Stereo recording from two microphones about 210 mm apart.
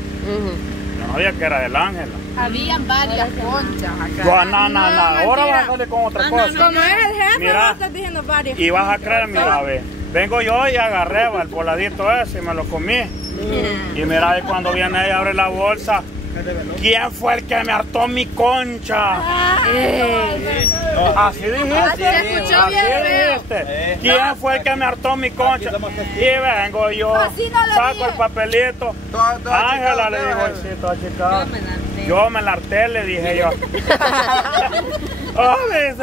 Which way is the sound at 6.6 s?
40° left (ahead or behind).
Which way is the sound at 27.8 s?
Centre (ahead or behind).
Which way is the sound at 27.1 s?
20° left (ahead or behind).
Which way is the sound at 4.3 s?
15° right (ahead or behind).